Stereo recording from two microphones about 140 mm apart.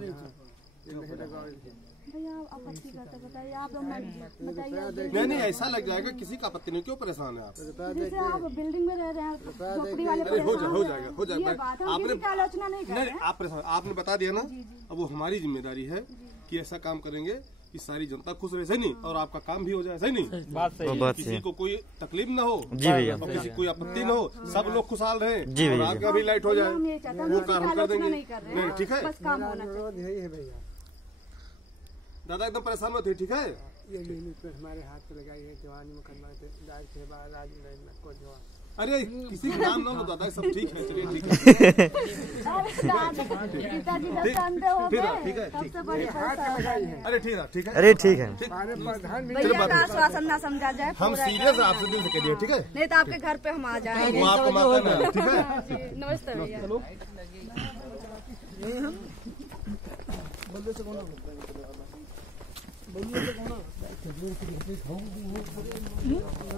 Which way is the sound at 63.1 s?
15° right (ahead or behind).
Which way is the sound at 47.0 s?
25° left (ahead or behind).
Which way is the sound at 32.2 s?
30° left (ahead or behind).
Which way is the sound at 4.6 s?
25° left (ahead or behind).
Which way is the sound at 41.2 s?
5° right (ahead or behind).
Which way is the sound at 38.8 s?
30° left (ahead or behind).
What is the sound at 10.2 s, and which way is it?
Speech, 40° left (ahead or behind).